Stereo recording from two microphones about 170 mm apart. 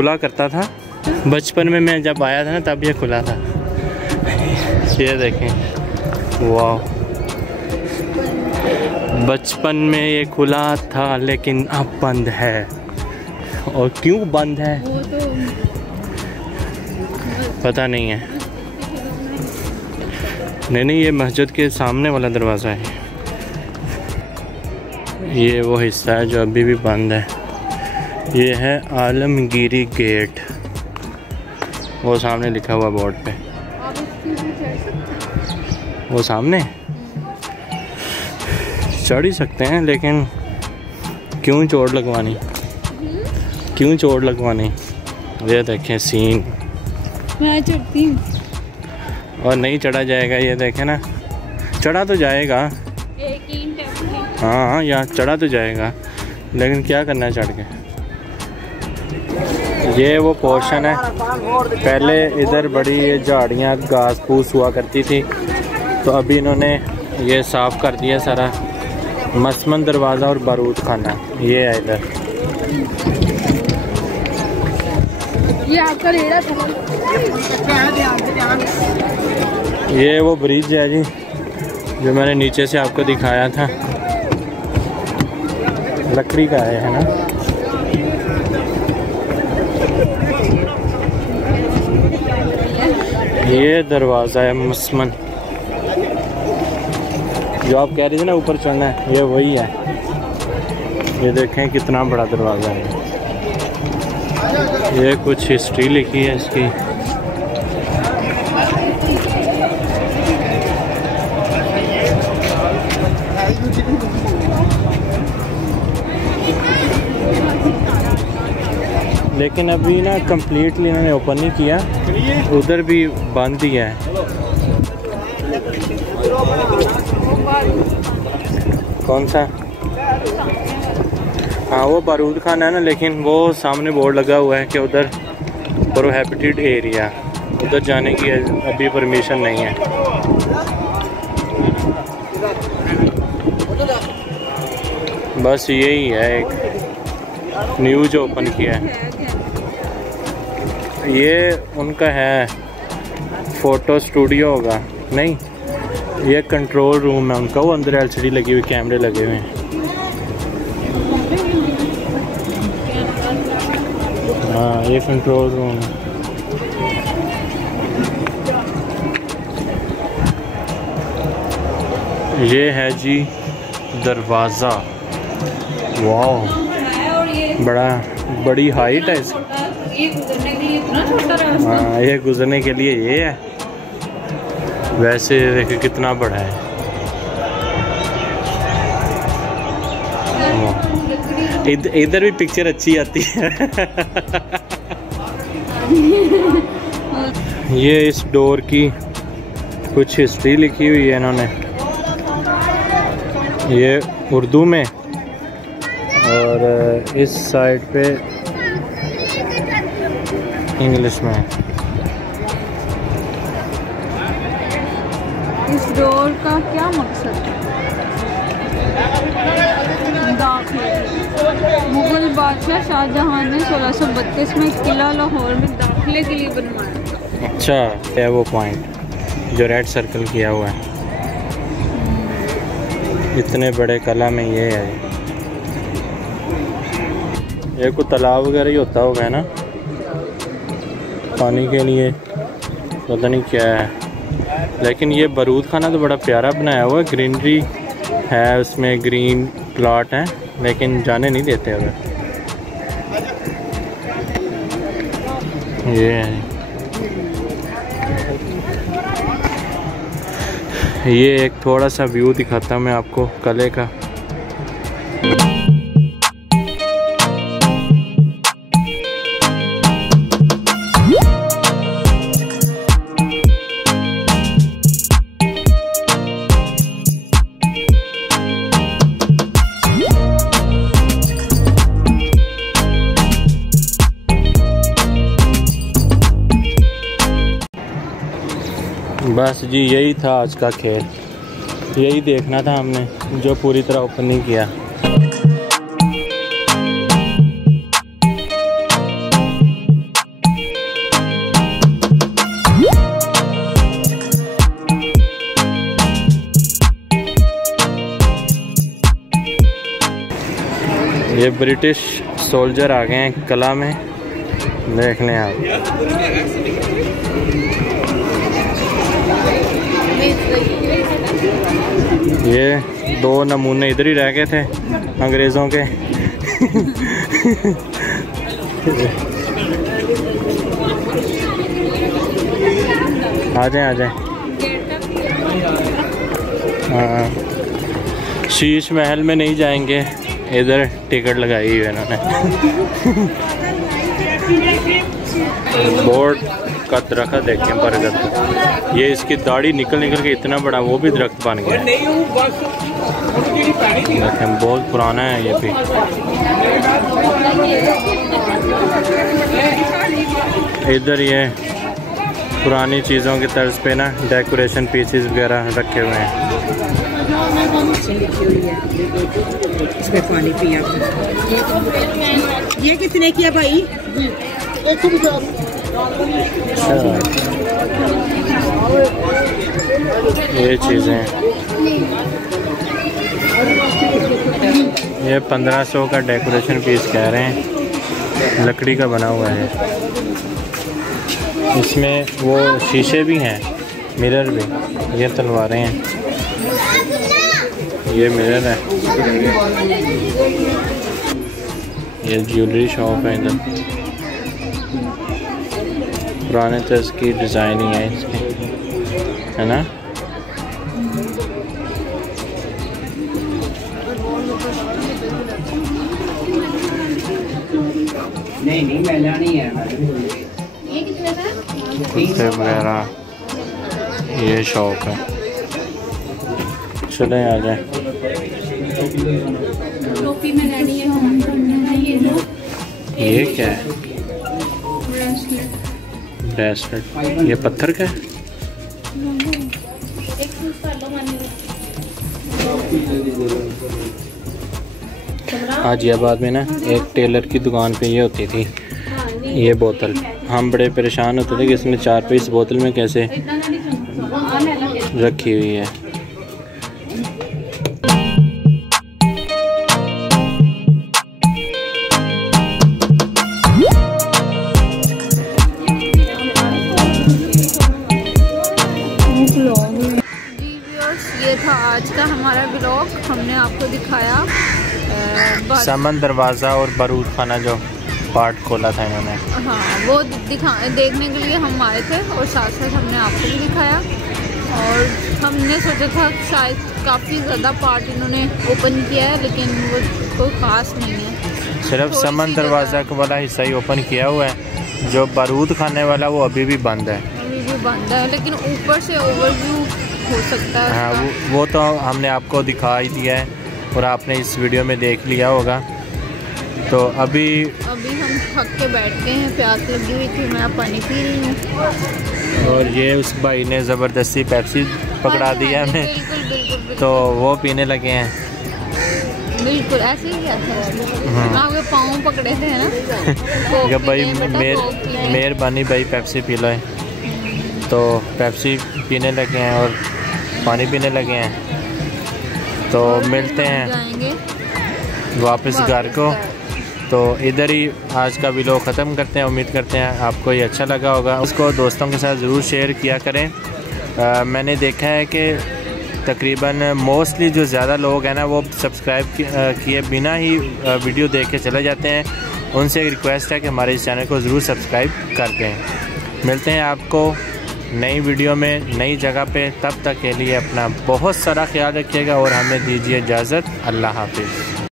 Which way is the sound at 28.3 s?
15° left (ahead or behind).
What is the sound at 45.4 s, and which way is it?
Speech, centre (ahead or behind).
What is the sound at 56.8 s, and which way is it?
Speech, 20° left (ahead or behind).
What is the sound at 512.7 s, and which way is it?
Speech, 40° right (ahead or behind).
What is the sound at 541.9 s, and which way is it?
Speech, 20° left (ahead or behind).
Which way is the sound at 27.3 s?
Centre (ahead or behind).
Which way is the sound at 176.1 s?
15° left (ahead or behind).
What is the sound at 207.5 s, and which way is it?
Speech, 25° left (ahead or behind).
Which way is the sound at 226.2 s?
Centre (ahead or behind).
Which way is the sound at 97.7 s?
30° left (ahead or behind).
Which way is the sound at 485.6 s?
25° right (ahead or behind).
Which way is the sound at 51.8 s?
15° left (ahead or behind).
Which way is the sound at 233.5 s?
20° left (ahead or behind).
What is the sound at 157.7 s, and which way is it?
Speech, 20° left (ahead or behind).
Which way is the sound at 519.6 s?
25° right (ahead or behind).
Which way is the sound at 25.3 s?
5° left (ahead or behind).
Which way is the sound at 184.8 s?
5° left (ahead or behind).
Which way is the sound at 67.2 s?
5° left (ahead or behind).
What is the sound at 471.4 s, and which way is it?
Speech, 25° right (ahead or behind).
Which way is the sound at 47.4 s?
45° left (ahead or behind).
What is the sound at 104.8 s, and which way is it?
Speech, 5° left (ahead or behind).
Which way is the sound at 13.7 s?
25° left (ahead or behind).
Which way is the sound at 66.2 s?
20° left (ahead or behind).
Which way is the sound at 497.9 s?
20° right (ahead or behind).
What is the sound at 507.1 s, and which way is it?
Speech, 20° left (ahead or behind).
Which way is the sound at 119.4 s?
20° left (ahead or behind).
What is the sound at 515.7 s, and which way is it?
Speech, 15° left (ahead or behind).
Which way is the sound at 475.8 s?
15° left (ahead or behind).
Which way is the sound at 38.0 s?
15° left (ahead or behind).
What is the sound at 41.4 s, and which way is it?
Speech, 20° left (ahead or behind).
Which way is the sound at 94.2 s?
5° left (ahead or behind).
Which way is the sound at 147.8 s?
5° left (ahead or behind).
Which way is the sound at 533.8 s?
20° right (ahead or behind).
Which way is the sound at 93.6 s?
5° left (ahead or behind).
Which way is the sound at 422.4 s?
5° left (ahead or behind).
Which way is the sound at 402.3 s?
Centre (ahead or behind).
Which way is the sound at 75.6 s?
85° left.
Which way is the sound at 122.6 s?
Centre (ahead or behind).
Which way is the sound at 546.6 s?
20° left (ahead or behind).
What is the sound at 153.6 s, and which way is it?
Speech, 5° left (ahead or behind).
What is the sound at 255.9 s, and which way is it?
Speech, 5° left (ahead or behind).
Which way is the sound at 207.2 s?
45° left (ahead or behind).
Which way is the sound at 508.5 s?
25° right (ahead or behind).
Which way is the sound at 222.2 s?
20° right (ahead or behind).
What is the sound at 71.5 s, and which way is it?
Speech, 15° left (ahead or behind).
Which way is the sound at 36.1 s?
20° left (ahead or behind).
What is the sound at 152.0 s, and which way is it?
Speech, 5° left (ahead or behind).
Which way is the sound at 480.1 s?
25° right (ahead or behind).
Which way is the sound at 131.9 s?
15° left (ahead or behind).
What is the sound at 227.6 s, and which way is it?
Speech, centre (ahead or behind).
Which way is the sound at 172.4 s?
5° left (ahead or behind).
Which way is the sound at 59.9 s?
Centre (ahead or behind).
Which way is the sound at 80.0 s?
5° left (ahead or behind).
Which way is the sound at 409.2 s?
5° right (ahead or behind).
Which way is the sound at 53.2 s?
35° left (ahead or behind).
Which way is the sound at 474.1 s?
25° right (ahead or behind).